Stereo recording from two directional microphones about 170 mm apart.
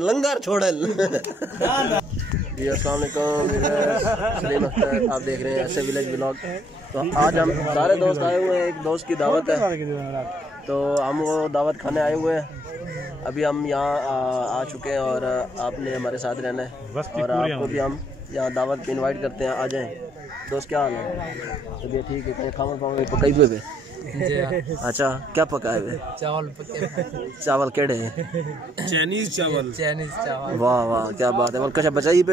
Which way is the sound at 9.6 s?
15° right (ahead or behind).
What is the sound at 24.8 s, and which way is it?
Speech, 10° right (ahead or behind).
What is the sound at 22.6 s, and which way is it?
Speech, 30° left (ahead or behind).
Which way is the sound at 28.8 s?
90° right.